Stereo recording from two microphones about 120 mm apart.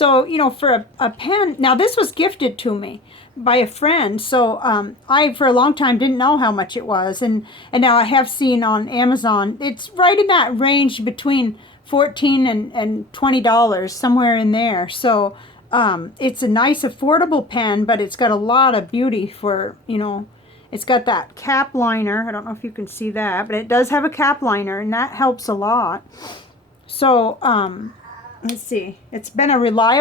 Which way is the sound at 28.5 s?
90° left.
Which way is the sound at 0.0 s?
50° left (ahead or behind).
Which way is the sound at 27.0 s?
50° left (ahead or behind).